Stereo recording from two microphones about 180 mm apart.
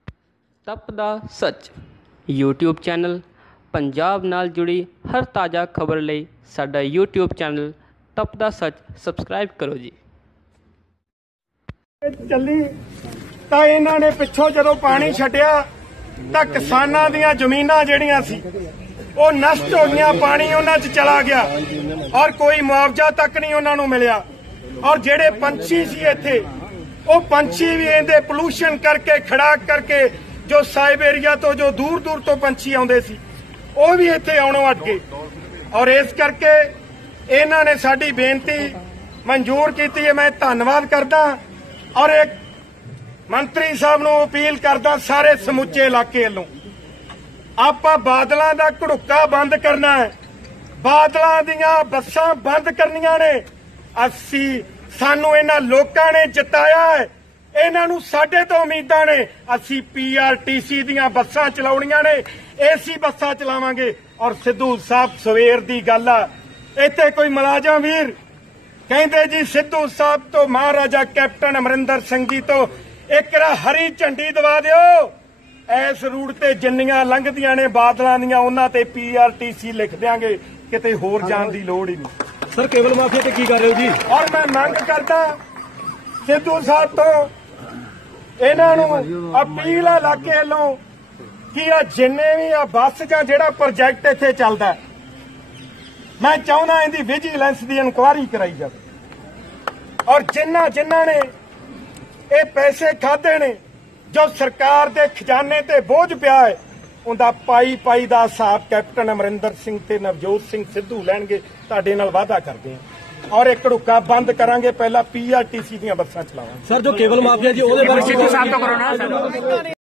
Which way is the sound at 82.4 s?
50° left (ahead or behind).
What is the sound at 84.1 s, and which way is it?
A man's voice, 5° right (ahead or behind).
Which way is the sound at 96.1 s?
Centre (ahead or behind).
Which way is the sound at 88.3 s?
Centre (ahead or behind).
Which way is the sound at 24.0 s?
Centre (ahead or behind).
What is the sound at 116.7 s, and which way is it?
A man's voice, 35° left (ahead or behind).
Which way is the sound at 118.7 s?
15° left (ahead or behind).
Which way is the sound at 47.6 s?
Centre (ahead or behind).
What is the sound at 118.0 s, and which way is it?
A man's voice, centre (ahead or behind).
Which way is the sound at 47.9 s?
Centre (ahead or behind).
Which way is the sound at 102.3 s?
Centre (ahead or behind).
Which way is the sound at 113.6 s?
5° left (ahead or behind).